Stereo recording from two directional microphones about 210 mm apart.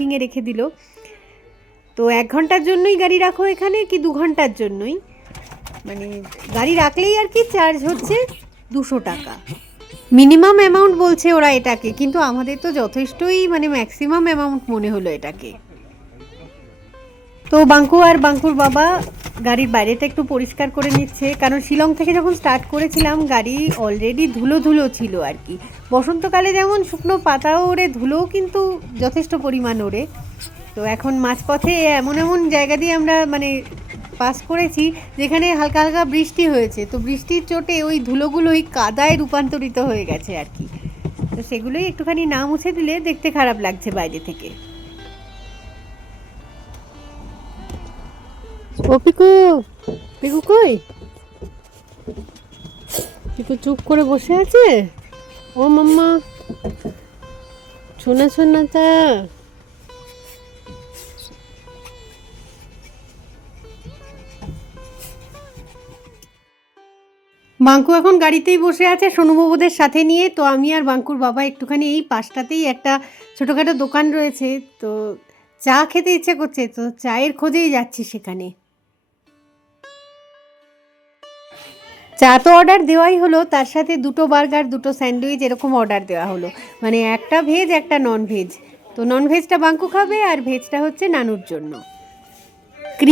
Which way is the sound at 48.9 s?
20° right (ahead or behind).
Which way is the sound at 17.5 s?
5° right (ahead or behind).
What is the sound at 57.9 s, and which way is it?
Speech, 45° right (ahead or behind).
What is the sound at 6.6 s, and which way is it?
Speech, 10° right (ahead or behind).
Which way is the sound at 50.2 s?
15° right (ahead or behind).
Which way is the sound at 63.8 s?
Centre (ahead or behind).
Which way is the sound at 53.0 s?
25° right (ahead or behind).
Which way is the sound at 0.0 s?
10° right (ahead or behind).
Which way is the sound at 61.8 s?
Centre (ahead or behind).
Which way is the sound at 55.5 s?
45° right (ahead or behind).